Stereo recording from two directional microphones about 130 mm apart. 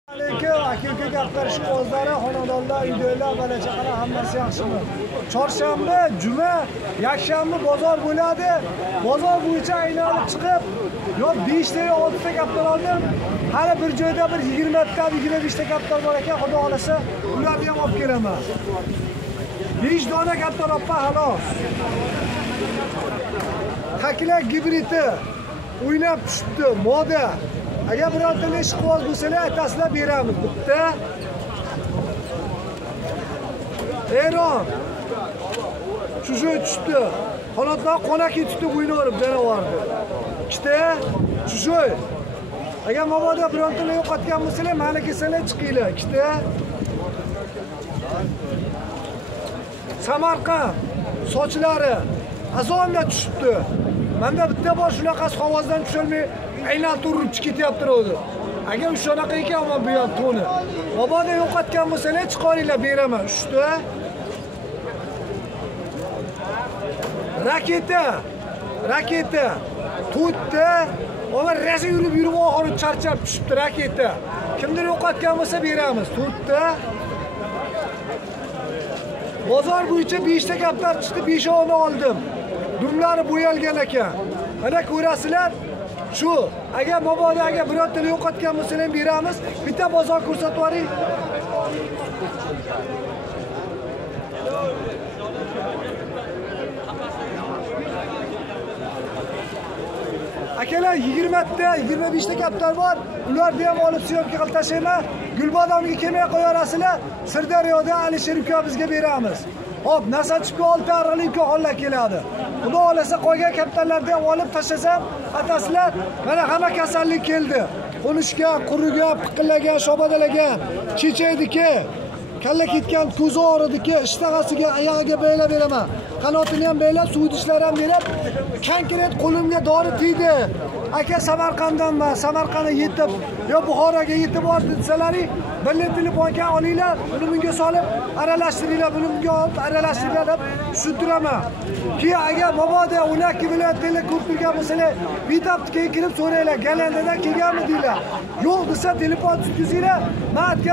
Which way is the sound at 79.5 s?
15° left (ahead or behind).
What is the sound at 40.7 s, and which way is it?
Speech, 15° left (ahead or behind).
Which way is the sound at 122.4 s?
65° left (ahead or behind).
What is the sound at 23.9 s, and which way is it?
Speech, 25° left (ahead or behind).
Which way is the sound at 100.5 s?
10° right (ahead or behind).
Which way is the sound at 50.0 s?
15° left (ahead or behind).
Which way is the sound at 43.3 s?
20° left (ahead or behind).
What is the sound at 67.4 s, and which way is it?
Speech, 15° left (ahead or behind).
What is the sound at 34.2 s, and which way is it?
Speech, 15° left (ahead or behind).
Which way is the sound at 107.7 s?
25° left (ahead or behind).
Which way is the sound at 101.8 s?
35° left (ahead or behind).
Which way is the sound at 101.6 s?
20° left (ahead or behind).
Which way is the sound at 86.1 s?
15° left (ahead or behind).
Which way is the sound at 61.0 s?
15° left (ahead or behind).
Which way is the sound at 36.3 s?
15° left (ahead or behind).